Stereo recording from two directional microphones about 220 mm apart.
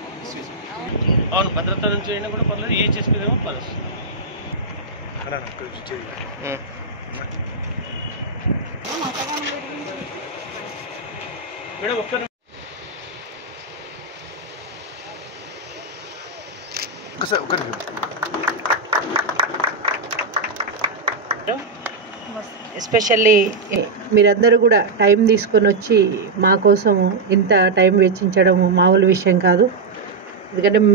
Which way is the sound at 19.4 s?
25° right (ahead or behind).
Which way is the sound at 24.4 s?
50° right (ahead or behind).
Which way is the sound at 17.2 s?
25° left (ahead or behind).